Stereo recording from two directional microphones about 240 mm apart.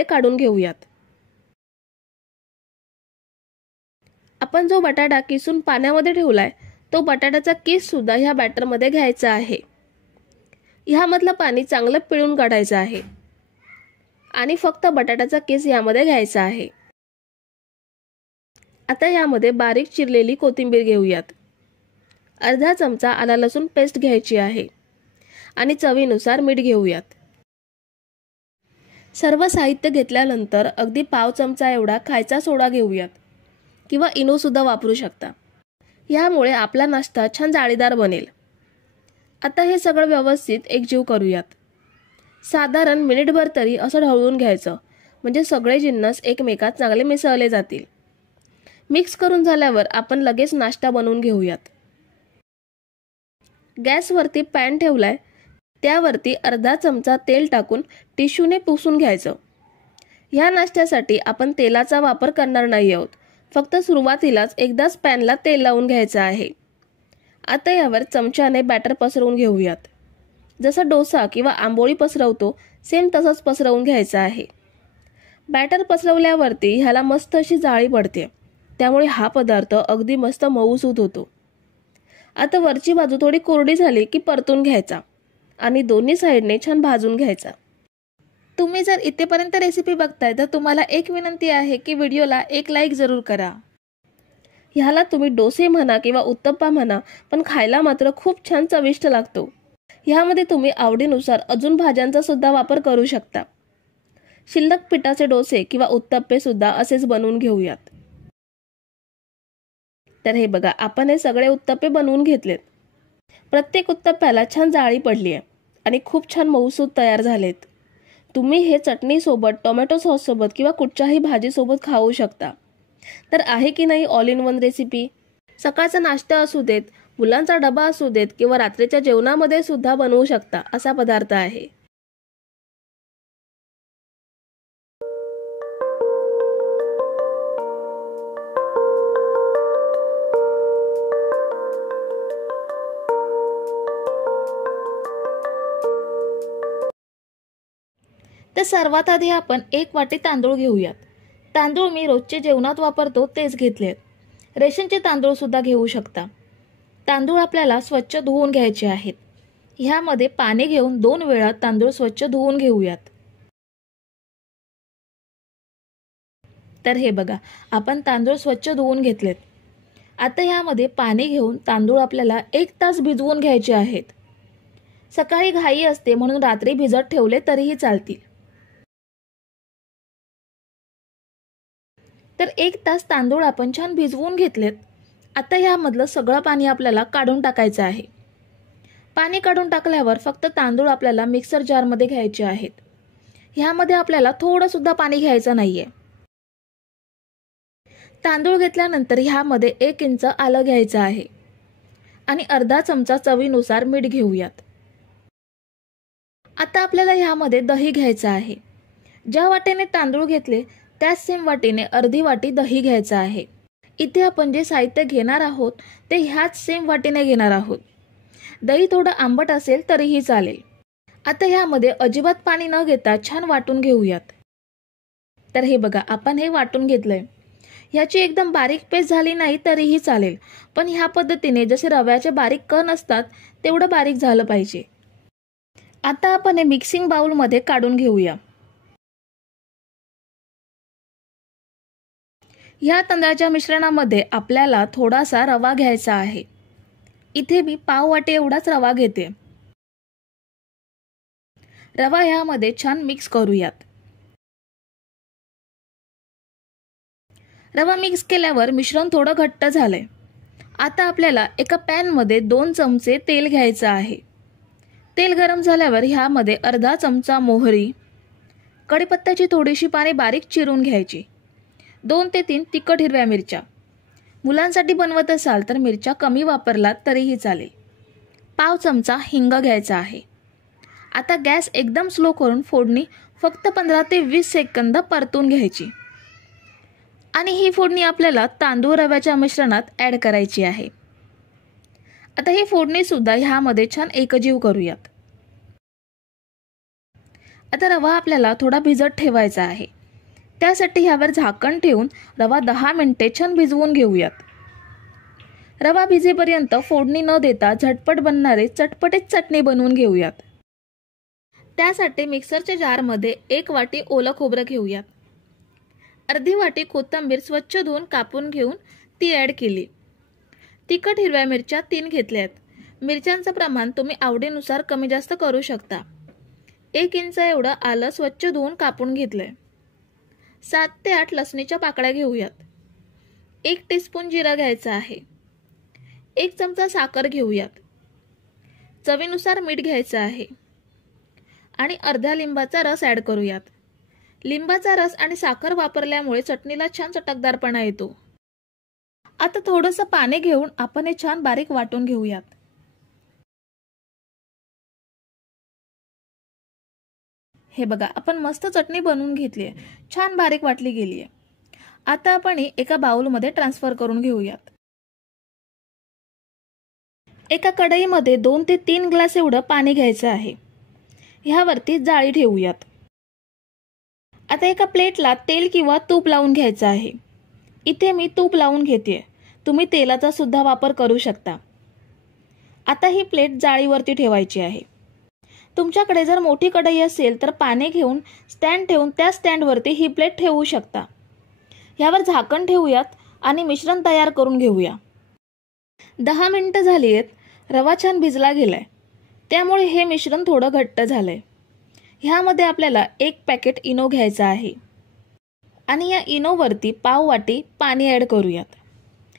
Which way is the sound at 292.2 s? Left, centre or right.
Left.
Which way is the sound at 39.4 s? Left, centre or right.
Left.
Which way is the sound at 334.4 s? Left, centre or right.
Left.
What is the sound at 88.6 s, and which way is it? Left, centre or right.
Speech, left.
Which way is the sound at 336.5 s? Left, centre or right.
Left.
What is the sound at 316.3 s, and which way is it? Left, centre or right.
Speech, left.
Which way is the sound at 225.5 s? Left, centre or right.
Left.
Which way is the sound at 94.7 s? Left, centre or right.
Left.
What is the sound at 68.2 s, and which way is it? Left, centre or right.
Speech, left.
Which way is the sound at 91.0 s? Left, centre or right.
Left.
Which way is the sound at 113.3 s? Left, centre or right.
Left.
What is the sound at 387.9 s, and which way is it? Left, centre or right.
A woman's voice, left.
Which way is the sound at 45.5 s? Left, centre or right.
Left.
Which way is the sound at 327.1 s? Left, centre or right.
Left.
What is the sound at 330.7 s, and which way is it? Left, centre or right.
A woman's voice, left.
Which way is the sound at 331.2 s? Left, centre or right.
Left.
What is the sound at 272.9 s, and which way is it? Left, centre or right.
Speech, left.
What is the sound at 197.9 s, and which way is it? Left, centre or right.
A woman's voice, left.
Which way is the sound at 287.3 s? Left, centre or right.
Left.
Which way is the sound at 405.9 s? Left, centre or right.
Left.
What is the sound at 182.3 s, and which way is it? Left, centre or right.
A woman's voice, left.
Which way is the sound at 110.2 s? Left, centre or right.
Left.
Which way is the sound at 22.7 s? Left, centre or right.
Left.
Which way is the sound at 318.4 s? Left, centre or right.
Left.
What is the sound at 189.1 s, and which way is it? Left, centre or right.
A woman's voice, left.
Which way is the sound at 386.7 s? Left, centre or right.
Left.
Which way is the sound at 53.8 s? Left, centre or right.
Left.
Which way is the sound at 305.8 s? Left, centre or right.
Left.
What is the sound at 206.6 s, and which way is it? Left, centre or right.
A woman's voice, left.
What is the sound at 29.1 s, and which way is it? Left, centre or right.
A woman's voice, left.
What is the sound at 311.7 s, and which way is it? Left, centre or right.
Speech, left.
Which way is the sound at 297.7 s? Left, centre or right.
Left.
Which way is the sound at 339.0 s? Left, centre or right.
Left.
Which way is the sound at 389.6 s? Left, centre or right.
Left.